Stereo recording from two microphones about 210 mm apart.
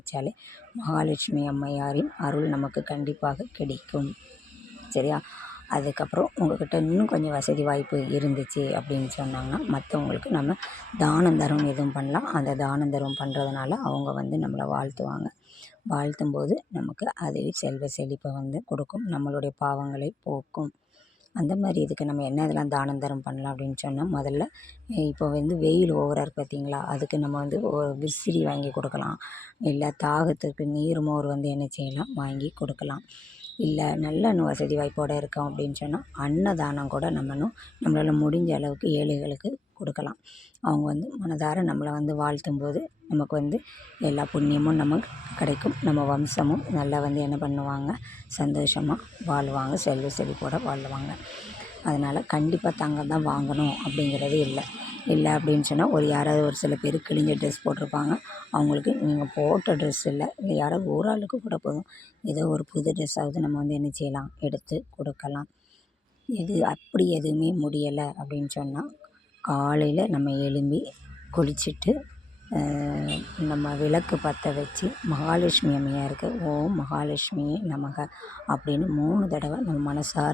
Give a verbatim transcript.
வச்சாலே மகாலட்சுமி அம்மையாரின் அருள் நமக்கு கண்டிப்பாக கிடைக்கும். சரியா? அதுக்கப்புறம் உங்கள்கிட்ட இன்னும் கொஞ்சம் வசதி வாய்ப்பு இருந்துச்சு அப்படின்னு சொன்னாங்கன்னா மற்றவங்களுக்கு நம்ம தானம் தரம் எதுவும் பண்ணலாம். அந்த தானம் தரம் பண்ணுறதுனால அவங்க வந்து நம்மளை வாழ்த்துவாங்க. வாழ்த்தும் போது நமக்கு அது செல்வ செழிப்பை வந்து கொடுக்கும், நம்மளுடைய பாவங்களை போக்கும். அந்த மாதிரி இதுக்கு நம்ம என்ன இதெல்லாம் தானம் தரம் பண்ணலாம் அப்படின்னு சொன்னால், முதல்ல இப்போ வந்து வெயில் ஓவராக இருக்குது பார்த்தீங்களா, அதுக்கு நம்ம வந்து விசிறி வாங்கி கொடுக்கலாம். இல்லை தாகத்துக்கு நீர் மோர் வந்து என்ன செய்யலாம், வாங்கி கொடுக்கலாம். இல்லை நல்ல இன்னும் வசதி வாய்ப்போடு இருக்கோம் அப்படின்னு சொன்னால் அன்னதானம் கூட நம்மளும் நம்மளால் முடிஞ்ச அளவுக்கு ஏழைகளுக்கு கொடுக்கலாம். அவங்க வந்து மனதார நம்மளை வந்து வாழ்த்தும் போது நமக்கு வந்து எல்லா புண்ணியமும் நமக்கு கிடைக்கும். நம்ம வம்சமும் நல்லா வந்து என்ன பண்ணுவாங்க, சந்தோஷமாக வாழ்வாங்க, செல்வ செழிப்போடு வாழ்வாங்க. அதனால் கண்டிப்பாக தங்கம் தான் வாங்கணும் அப்படிங்கிறது இல்லை. இல்லை அப்படின்னு சொன்னால் ஒரு யாராவது ஒரு சில பேர் கிழிஞ்ச ட்ரெஸ் போட்டிருப்பாங்க, அவங்களுக்கு நீங்கள் போட்ட ட்ரெஸ் இல்லை இல்லை யாராவது ஒரு ஆளுக்கு கூட போதும், ஏதோ ஒரு புது ட்ரெஸ்ஸாவது நம்ம வந்து என்ன செய்யலாம், எடுத்து கொடுக்கலாம். இது அப்படி எதுவுமே முடியலை அப்படின்னு சொன்னால் காலையில் நம்ம எழும்பி குளிச்சுட்டு நம்ம விளக்கு பற்ற வச்சு மகாலட்சுமி அம்மையாருக்கு ஓம் மகாலட்சுமியே நமக அப்படின்னு மூணு தடவை நம்ம மனசார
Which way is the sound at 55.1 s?
10° left (ahead or behind).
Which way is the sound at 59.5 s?
15° left (ahead or behind).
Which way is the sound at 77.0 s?
10° left (ahead or behind).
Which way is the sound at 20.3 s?
5° left (ahead or behind).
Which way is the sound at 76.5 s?
Centre (ahead or behind).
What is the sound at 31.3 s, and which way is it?
Speech, 15° left (ahead or behind).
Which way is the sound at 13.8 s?
5° right (ahead or behind).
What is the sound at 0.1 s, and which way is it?
Speech, 15° left (ahead or behind).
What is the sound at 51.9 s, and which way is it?
Speech, 10° left (ahead or behind).